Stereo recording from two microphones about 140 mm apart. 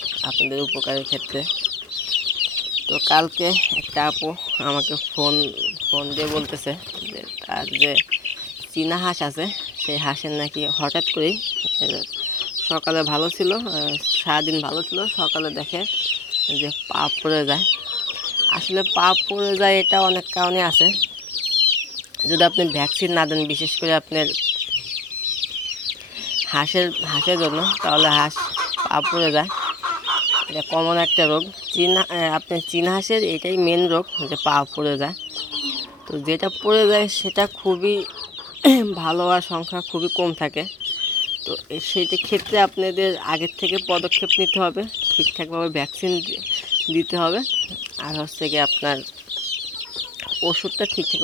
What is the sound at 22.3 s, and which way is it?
Speech, 25° right (ahead or behind).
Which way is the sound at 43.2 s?
5° right (ahead or behind).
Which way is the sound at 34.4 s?
15° right (ahead or behind).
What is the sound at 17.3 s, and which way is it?
Speech, 20° right (ahead or behind).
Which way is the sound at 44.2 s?
10° right (ahead or behind).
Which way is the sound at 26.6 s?
20° right (ahead or behind).